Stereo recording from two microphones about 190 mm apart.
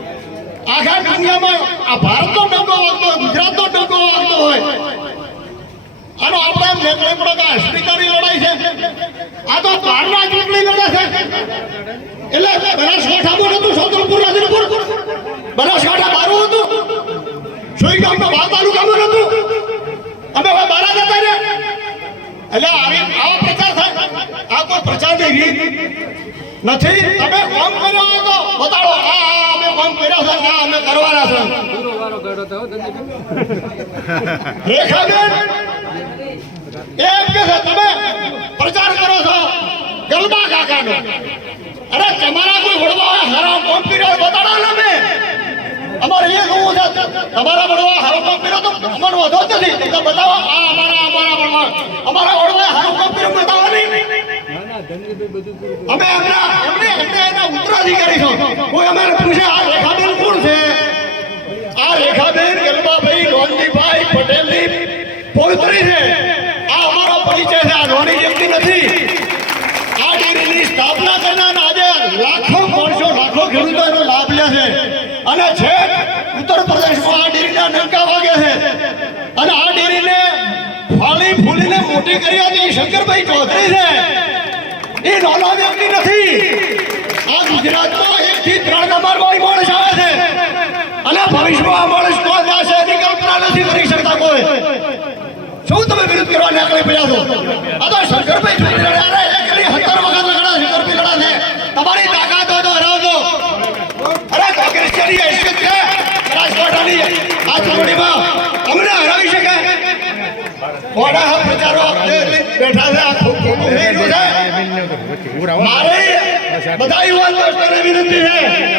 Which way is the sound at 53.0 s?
35° left (ahead or behind).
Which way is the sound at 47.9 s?
35° left (ahead or behind).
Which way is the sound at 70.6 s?
45° right (ahead or behind).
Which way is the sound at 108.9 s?
35° left (ahead or behind).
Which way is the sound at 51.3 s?
30° left (ahead or behind).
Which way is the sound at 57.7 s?
35° left (ahead or behind).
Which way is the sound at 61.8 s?
45° left (ahead or behind).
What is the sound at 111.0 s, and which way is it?
A man's voice, 35° left (ahead or behind).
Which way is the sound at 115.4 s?
45° left (ahead or behind).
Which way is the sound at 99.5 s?
25° left (ahead or behind).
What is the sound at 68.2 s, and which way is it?
A man's voice, 40° right (ahead or behind).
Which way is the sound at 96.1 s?
30° left (ahead or behind).